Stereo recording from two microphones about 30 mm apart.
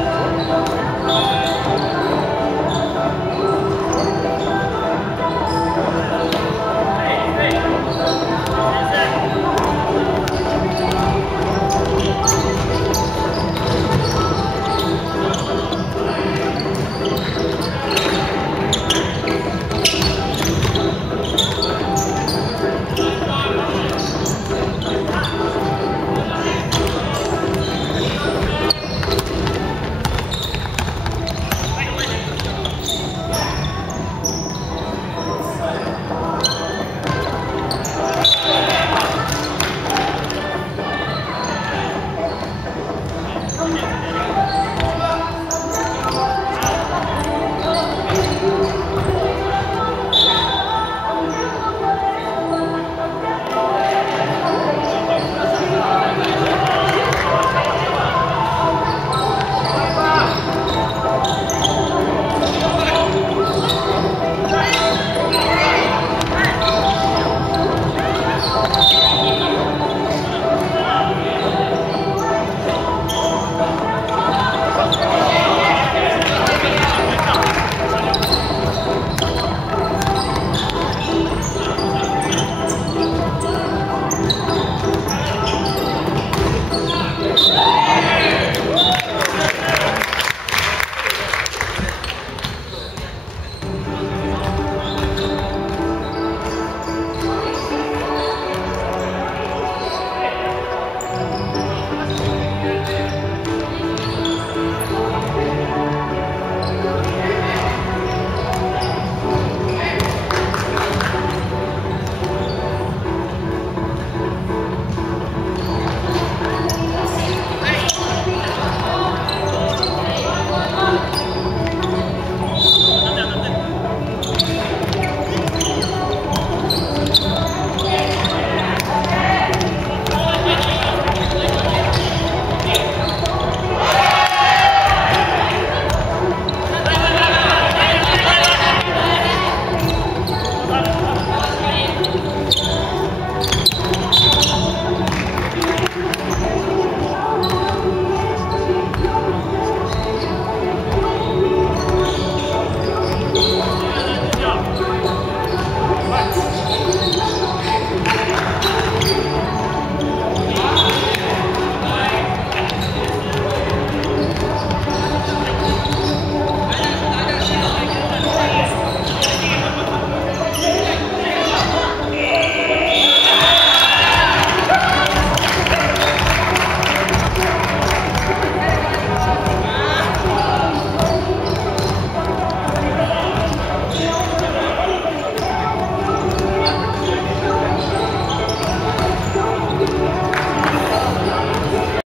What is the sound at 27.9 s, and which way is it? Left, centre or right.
Basketball bounce, centre.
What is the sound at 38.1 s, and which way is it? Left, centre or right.
Basketball bounce, centre.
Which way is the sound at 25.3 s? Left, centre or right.
Centre.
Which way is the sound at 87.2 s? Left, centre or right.
Centre.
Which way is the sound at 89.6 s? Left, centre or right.
Centre.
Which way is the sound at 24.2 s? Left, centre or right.
Centre.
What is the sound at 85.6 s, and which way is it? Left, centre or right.
Basketball bounce, centre.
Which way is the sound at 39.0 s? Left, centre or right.
Right.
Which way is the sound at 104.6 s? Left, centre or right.
Centre.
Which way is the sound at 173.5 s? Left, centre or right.
Centre.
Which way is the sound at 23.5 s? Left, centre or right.
Centre.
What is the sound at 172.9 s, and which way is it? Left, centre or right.
Basketball bounce, centre.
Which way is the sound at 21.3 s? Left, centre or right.
Centre.